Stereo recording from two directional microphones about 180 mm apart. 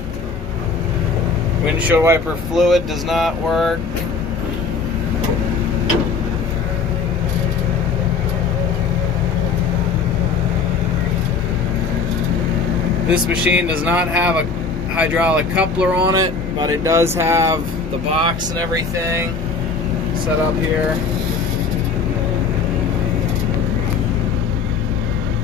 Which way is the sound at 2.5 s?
Centre (ahead or behind).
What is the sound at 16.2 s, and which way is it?
Speech, 20° right (ahead or behind).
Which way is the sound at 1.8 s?
10° right (ahead or behind).